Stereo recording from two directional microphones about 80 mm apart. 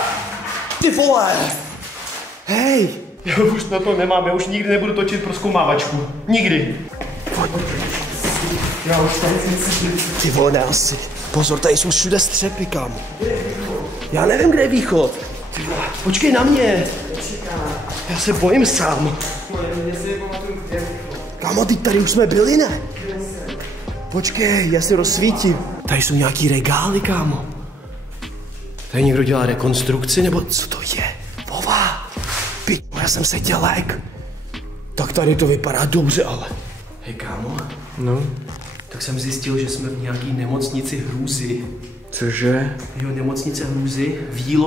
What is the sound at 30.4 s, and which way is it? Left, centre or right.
Speech, right.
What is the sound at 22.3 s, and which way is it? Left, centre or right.
Speech, right.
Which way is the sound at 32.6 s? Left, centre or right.
Right.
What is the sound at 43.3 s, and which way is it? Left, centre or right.
Speech, centre.